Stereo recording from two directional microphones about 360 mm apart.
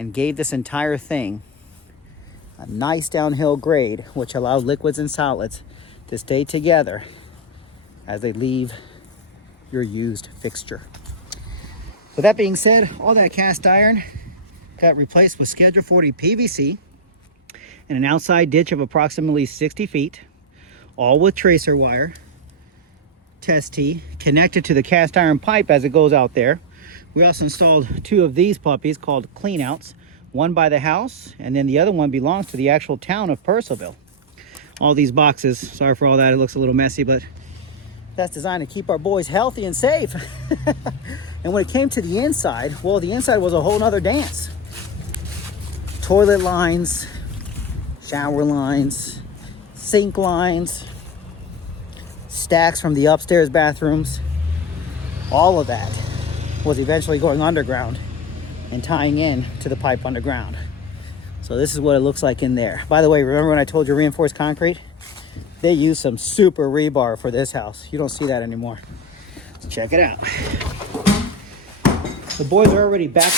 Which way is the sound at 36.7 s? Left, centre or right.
Right.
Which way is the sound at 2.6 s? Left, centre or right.
Centre.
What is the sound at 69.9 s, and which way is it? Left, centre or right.
Speech, right.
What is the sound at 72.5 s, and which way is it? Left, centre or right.
Speech, right.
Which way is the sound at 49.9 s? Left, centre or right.
Centre.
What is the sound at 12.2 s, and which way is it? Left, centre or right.
Speech, centre.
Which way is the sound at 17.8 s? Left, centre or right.
Right.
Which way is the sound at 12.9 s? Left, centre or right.
Right.